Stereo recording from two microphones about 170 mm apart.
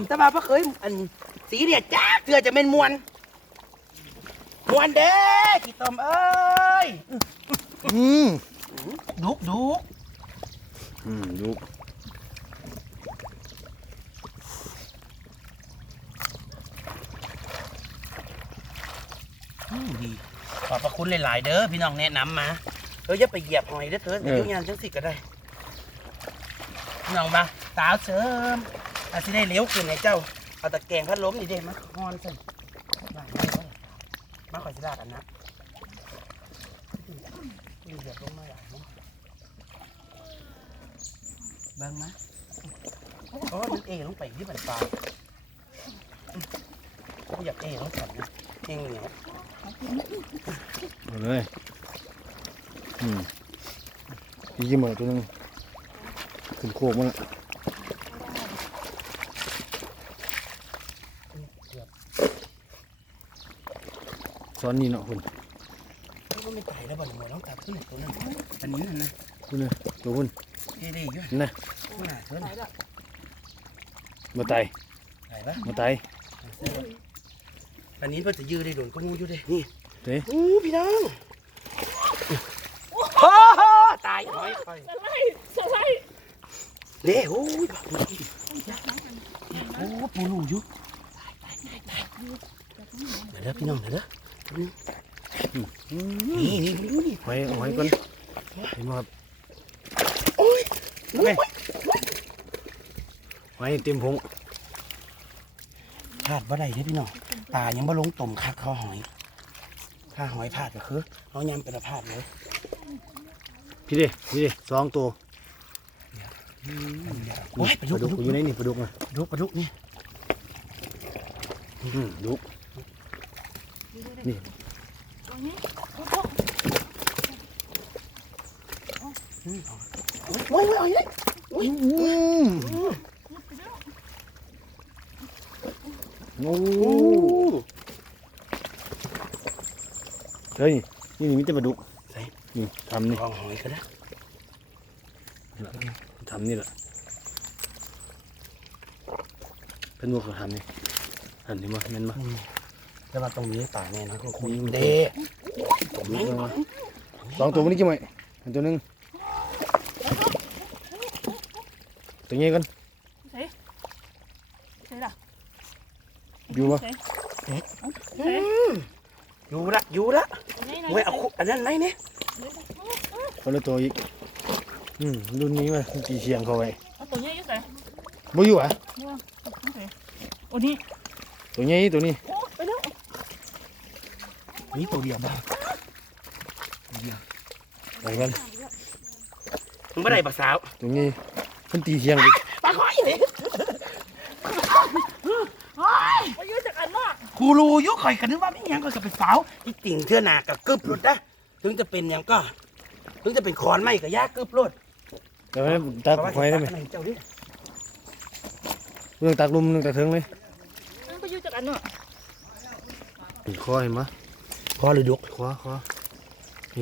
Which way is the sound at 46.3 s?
15° left (ahead or behind).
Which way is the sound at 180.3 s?
40° right (ahead or behind).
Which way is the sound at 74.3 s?
5° left (ahead or behind).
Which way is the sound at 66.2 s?
35° left (ahead or behind).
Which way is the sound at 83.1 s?
Centre (ahead or behind).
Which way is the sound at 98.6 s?
45° right (ahead or behind).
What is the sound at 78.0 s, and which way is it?
Speech, 75° left (ahead or behind).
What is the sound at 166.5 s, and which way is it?
Speech, centre (ahead or behind).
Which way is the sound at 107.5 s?
30° right (ahead or behind).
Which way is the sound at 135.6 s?
25° left (ahead or behind).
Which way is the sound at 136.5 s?
30° left (ahead or behind).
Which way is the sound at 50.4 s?
10° left (ahead or behind).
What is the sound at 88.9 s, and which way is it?
Speech, 30° left (ahead or behind).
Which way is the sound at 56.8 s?
Centre (ahead or behind).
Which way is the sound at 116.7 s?
65° left (ahead or behind).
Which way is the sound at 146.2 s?
10° left (ahead or behind).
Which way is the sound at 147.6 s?
10° right (ahead or behind).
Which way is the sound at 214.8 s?
55° right (ahead or behind).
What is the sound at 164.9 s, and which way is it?
Pour, 10° right (ahead or behind).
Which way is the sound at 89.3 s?
25° right (ahead or behind).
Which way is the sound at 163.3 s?
15° right (ahead or behind).